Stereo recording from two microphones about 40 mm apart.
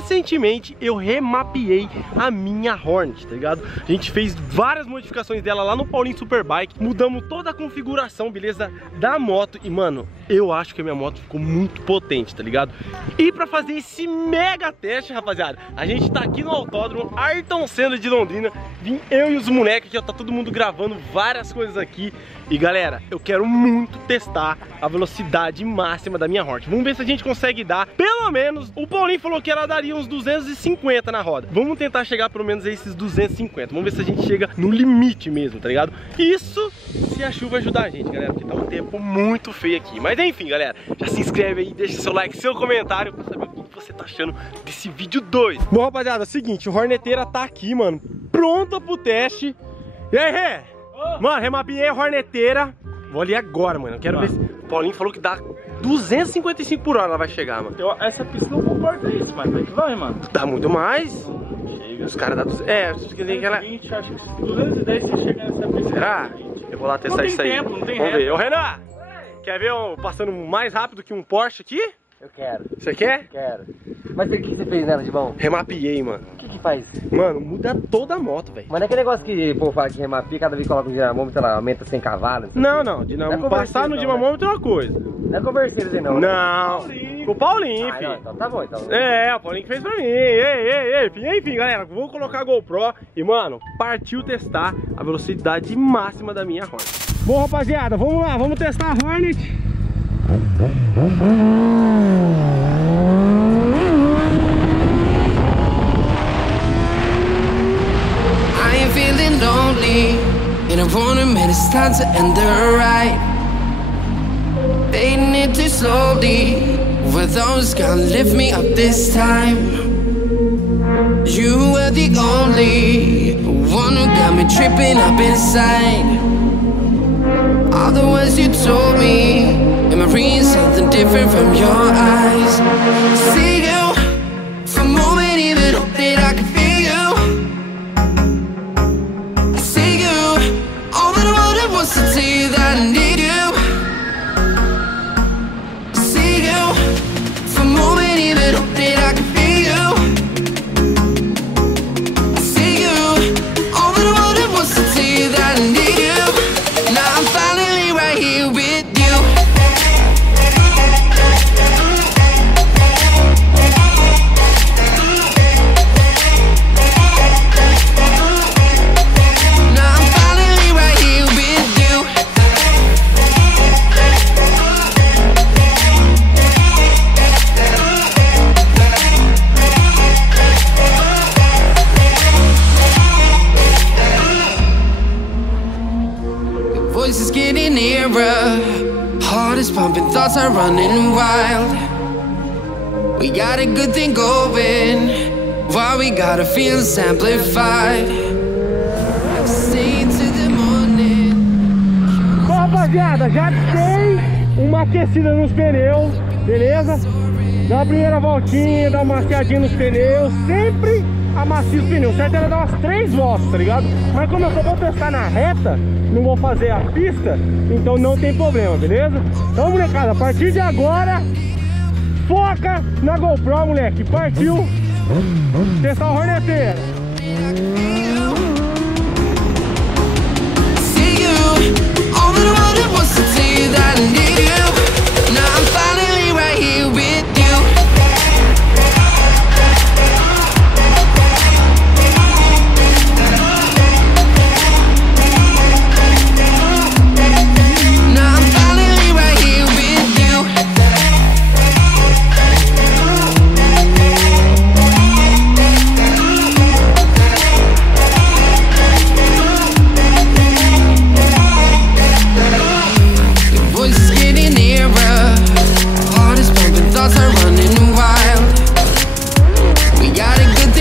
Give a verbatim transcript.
Recentemente eu remapeei a minha Hornet, tá ligado? A gente fez várias modificações dela lá no Paulinho Superbike. Mudamos toda a configuração, beleza? Da moto. E mano, eu acho que a minha moto ficou muito potente, tá ligado? E pra fazer esse mega teste, rapaziada, a gente tá aqui no autódromo Ayrton Senna de Londrina. Vim eu e os moleques aqui, ó, tá todo mundo gravando várias coisas aqui. E galera, eu quero muito testar a velocidade máxima da minha Hornet. Vamos ver se a gente consegue dar, pelo menos, o Paulinho falou que ela daria uns duzentos e cinquenta na roda. Vamos tentar chegar pelo menos a esses duzentos e cinquenta. Vamos ver se a gente chega no limite mesmo, tá ligado? Isso se a chuva ajudar a gente, galera, porque tá um tempo muito feio aqui. Mas enfim, galera, já se inscreve aí, deixa seu like, seu comentário pra saber o que você tá achando desse vídeo dois. Bom, rapaziada, é o seguinte, o Horneteira tá aqui, mano, pronta pro teste. E aí, Rê? Mano, remapeei a Horneteira. Vou ali agora, mano. Eu quero ah. ver se... O Paulinho falou que dá duzentos e cinquenta e cinco por hora ela vai chegar, mano. Eu, essa pista não comporta isso, mas vai que vai, mano. Dá muito mais. Chega. Os caras dão duzentos. É, você quer dizer que ela... vinte, acho que duzentos e dez você chega nessa pista. Será? Eu vou lá testar isso aí. Não tem tempo, não tem Vamos reto. ver. Ô, Renan, Ei. quer ver um passando mais rápido que um Porsche aqui? Eu quero. Você quer? Quero. Mas o que você fez nela de bom? Remapeei, mano. O que que faz? Mano, muda toda a moto, velho. Mas não é aquele negócio que o povo fala que remapeia, cada vez que coloca o dinamômetro, ela aumenta cem cavalos? Não, não. Dinam... Passar no dinamômetro é uma coisa. Não é converseiro, não, né? Não. Com o Paulinho, ah, filho. Não, então tá bom, então. É, o Paulinho que fez pra mim. Ei, ei, ei. Enfim, enfim, galera, vou colocar a GoPro e, mano, partiu testar a velocidade máxima da minha Hornet. Bom, rapaziada, vamos lá, vamos testar a Hornet. Feeling lonely, and I won't admit it's time to end the ride. Fading it too slowly, with those gonna lift me up this time. You were the only one who got me tripping up inside. All the words you told me, am I reading something different from your eyes? See you, for a moment even hope that I could feel you. To tell you that I need you. See you for a moment, even hope that I can feel you. See you, all that I wanted was to tell you that I need you. Now I'm finally right here with you. Voice is getting nearer, heart is pumping, thoughts are running wild. We got a good thing going, while we gotta feel amplified. Stay to the morning. Bom, rapaziada, já dei uma aquecida nos pneus, beleza? Dá uma primeira voltinha, dá uma maciadinha nos pneus, sempre amacia os pneus, certo? Ela dá umas três voltas, tá ligado? Mas como eu só vou testar na reta, não vou fazer a pista, então não tem problema, beleza? Então, molecada, a partir de agora, foca na GoPro, moleque. Partiu testar o Horneteira.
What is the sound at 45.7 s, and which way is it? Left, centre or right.
Speech, centre.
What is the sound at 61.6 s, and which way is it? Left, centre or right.
Speech, left.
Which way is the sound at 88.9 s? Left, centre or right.
Left.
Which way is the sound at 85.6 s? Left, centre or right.
Left.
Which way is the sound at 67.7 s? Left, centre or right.
Left.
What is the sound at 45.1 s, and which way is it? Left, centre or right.
Speech, centre.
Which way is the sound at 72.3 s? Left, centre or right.
Left.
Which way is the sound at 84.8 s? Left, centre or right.
Left.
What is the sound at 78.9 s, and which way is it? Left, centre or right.
A man's voice, left.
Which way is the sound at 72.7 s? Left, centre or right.
Left.